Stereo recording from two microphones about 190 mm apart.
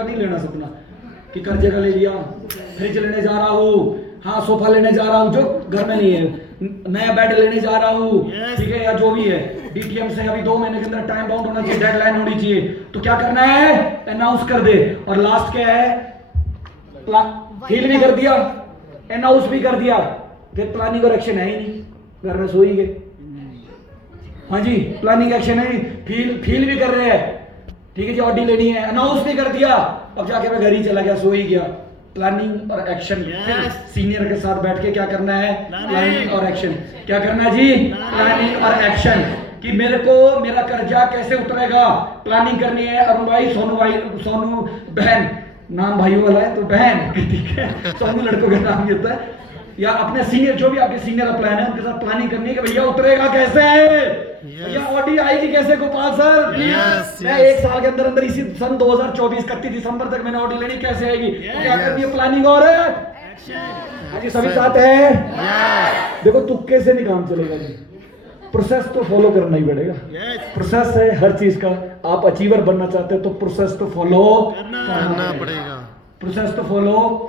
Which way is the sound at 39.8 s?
80° right.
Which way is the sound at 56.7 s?
25° right (ahead or behind).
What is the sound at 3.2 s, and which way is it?
A man's voice, 80° right.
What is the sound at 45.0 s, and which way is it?
Speech, 75° right (ahead or behind).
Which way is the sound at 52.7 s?
80° right.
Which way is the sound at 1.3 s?
80° right.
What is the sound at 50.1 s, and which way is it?
Speech, 80° right.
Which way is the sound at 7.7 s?
80° right.